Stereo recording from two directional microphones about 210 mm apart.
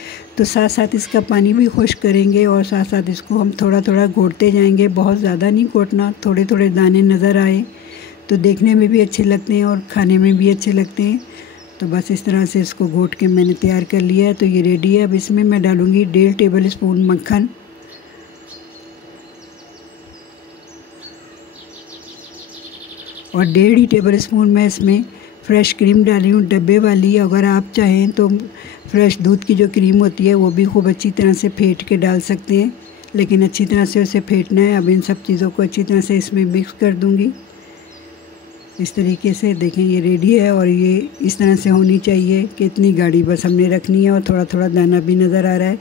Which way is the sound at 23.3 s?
50° left (ahead or behind).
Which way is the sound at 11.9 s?
50° left (ahead or behind).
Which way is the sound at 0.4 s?
50° left (ahead or behind).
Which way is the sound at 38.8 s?
50° left (ahead or behind).